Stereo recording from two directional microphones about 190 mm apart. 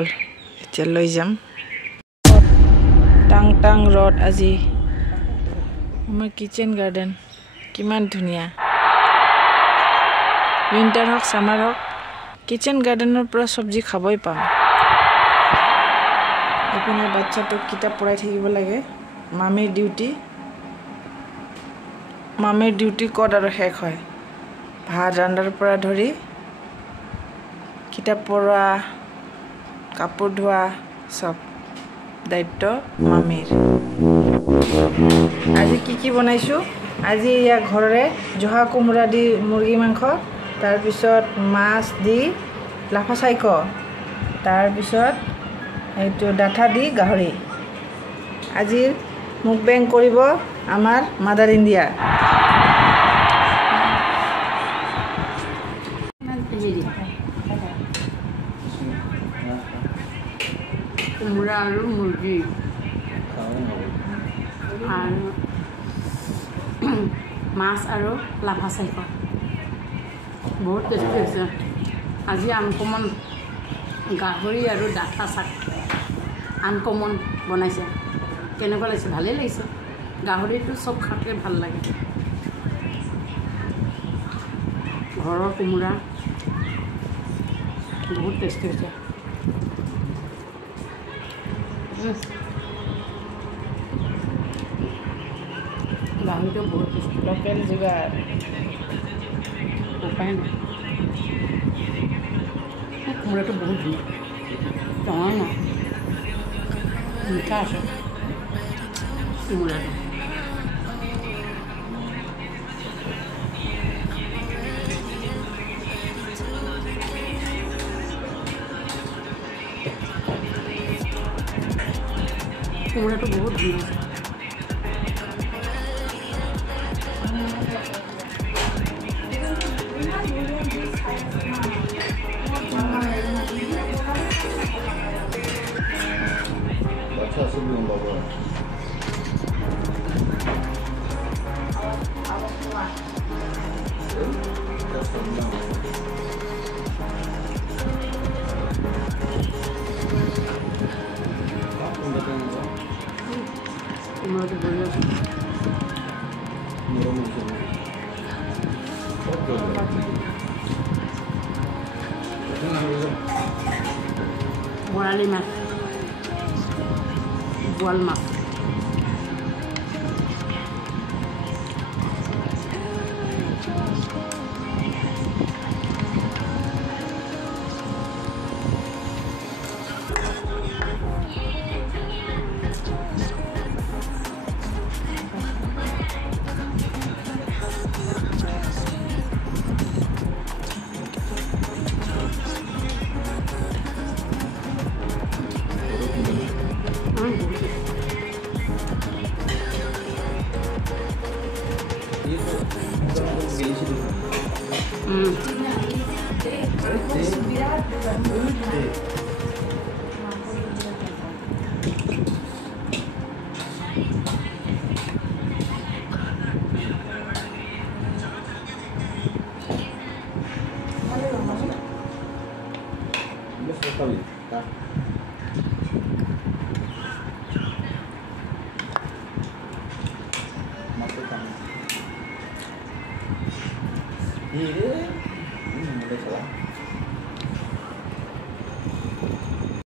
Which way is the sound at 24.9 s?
5° left (ahead or behind).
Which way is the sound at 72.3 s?
15° left (ahead or behind).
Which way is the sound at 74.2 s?
20° left (ahead or behind).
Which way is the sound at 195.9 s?
Centre (ahead or behind).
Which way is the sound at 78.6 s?
15° left (ahead or behind).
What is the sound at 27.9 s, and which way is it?
Speech, 5° left (ahead or behind).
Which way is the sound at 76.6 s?
15° left (ahead or behind).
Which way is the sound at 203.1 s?
Centre (ahead or behind).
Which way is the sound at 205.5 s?
Centre (ahead or behind).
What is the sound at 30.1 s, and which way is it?
Speech, 5° left (ahead or behind).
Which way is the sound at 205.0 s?
15° left (ahead or behind).